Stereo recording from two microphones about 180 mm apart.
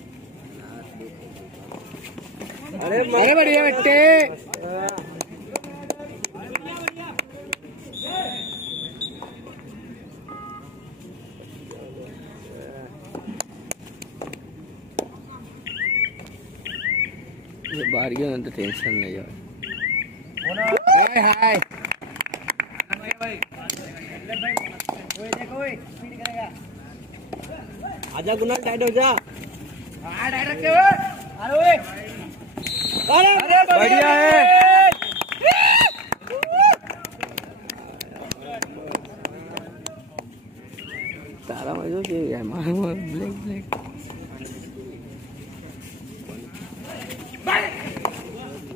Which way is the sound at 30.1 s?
15° right (ahead or behind).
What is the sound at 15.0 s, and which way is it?
Chop, 45° right (ahead or behind).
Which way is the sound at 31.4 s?
5° right (ahead or behind).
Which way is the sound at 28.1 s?
40° right (ahead or behind).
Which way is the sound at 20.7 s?
60° right (ahead or behind).